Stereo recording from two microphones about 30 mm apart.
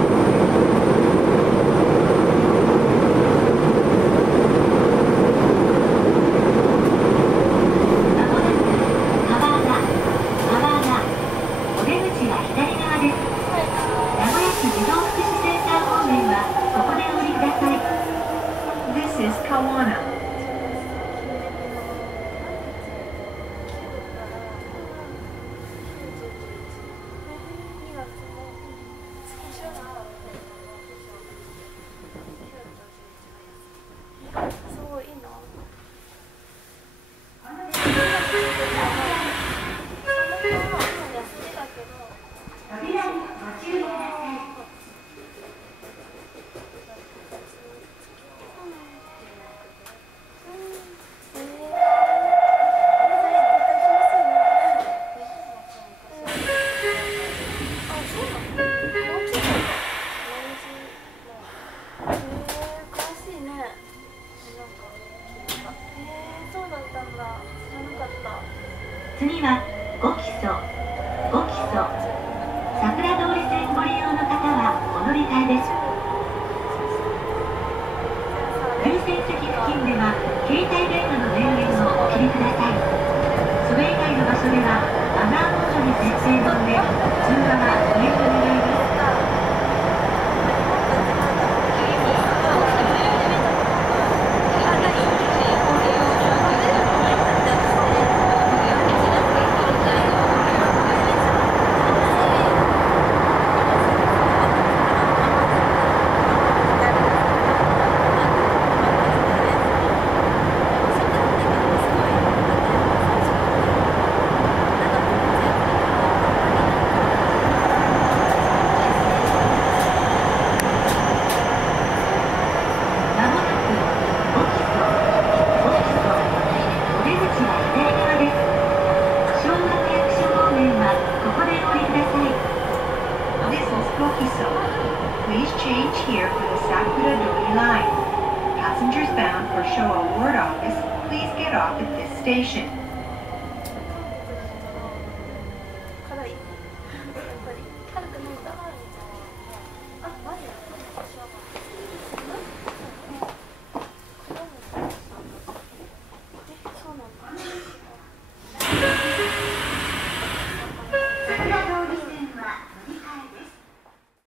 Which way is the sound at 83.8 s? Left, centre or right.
Centre.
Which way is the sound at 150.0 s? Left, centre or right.
Right.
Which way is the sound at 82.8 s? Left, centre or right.
Centre.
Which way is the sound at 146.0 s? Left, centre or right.
Centre.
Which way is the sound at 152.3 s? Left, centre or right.
Centre.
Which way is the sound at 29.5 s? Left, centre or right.
Centre.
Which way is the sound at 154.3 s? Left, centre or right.
Right.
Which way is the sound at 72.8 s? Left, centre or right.
Centre.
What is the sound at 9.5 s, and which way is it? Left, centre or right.
Train, centre.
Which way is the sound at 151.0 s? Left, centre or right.
Right.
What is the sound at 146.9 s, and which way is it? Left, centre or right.
Vehicle, centre.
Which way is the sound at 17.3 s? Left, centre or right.
Centre.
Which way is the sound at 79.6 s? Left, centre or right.
Centre.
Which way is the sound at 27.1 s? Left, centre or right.
Centre.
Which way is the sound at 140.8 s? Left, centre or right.
Centre.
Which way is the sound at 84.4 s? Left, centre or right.
Centre.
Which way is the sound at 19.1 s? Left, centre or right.
Centre.